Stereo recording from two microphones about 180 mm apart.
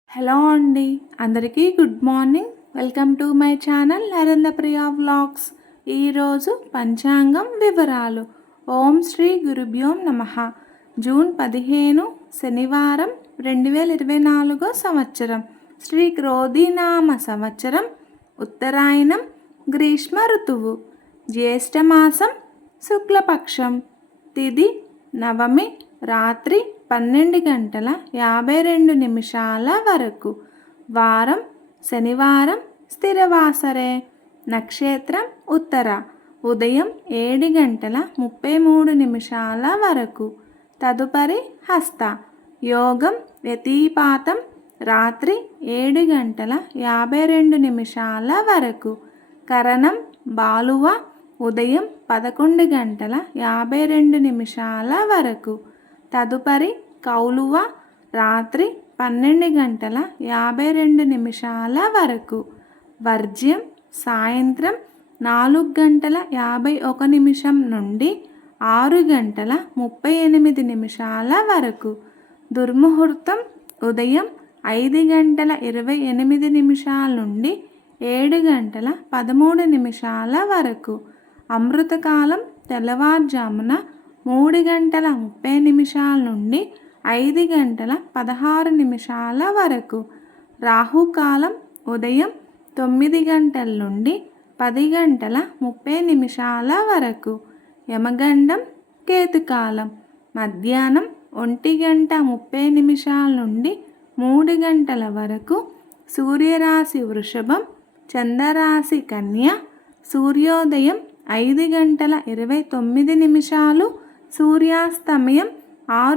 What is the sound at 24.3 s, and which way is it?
A woman's voice, 20° left (ahead or behind).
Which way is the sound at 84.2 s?
10° left (ahead or behind).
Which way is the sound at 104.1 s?
10° left (ahead or behind).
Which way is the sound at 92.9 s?
20° left (ahead or behind).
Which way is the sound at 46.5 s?
20° left (ahead or behind).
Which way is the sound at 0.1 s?
20° left (ahead or behind).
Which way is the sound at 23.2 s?
20° left (ahead or behind).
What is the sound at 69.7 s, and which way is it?
A woman's voice, 15° left (ahead or behind).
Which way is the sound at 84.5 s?
20° left (ahead or behind).